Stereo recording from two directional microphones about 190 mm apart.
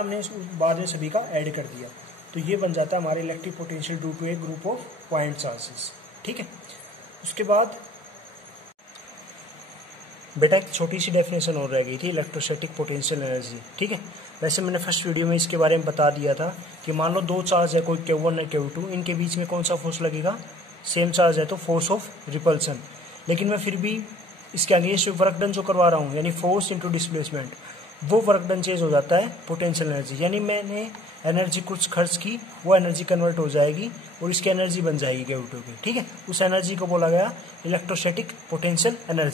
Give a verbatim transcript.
हमने इस बाद में सभी का ऐड कर दिया तो ये बन जाता है हमारे electric potential due to A group of point charges. ठीक है, उसके बाद बेटा एक छोटी सी डेफिनेशन और रह गई थी इलेक्ट्रोस्टैटिक पोटेंशियल एनर्जी। ठीक है, वैसे मैंने फर्स्ट वीडियो में इसके बारे में बता दिया था कि मान लो दो चार्ज है, कोई क्यू वन और क्यू टू, इनके बीच में कौन सा फोर्स लगेगा, सेम चार्ज है तो फोर्स ऑफ रिपल्सन। लेकिन मैं फिर भी इसके अगेंस्ट वर्क डन जो करवा रहा हूँ यानी फोर्स इंटू डिस्प्लेसमेंट, वो वर्क डन चेंज हो जाता है पोटेंशियल एनर्जी। यानी मैंने एनर्जी कुछ खर्च की, वो एनर्जी कन्वर्ट हो जाएगी और इसकी एनर्जी बन जाएगी क्यू टू की। ठीक है, उस एनर्जी को बोला गया इलेक्ट्रोस्टैटिक पोटेंशियल एनर्जी।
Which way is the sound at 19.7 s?
30° right (ahead or behind).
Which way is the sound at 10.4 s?
30° right (ahead or behind).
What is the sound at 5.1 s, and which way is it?
Speech, 35° right (ahead or behind).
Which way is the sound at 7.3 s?
40° right (ahead or behind).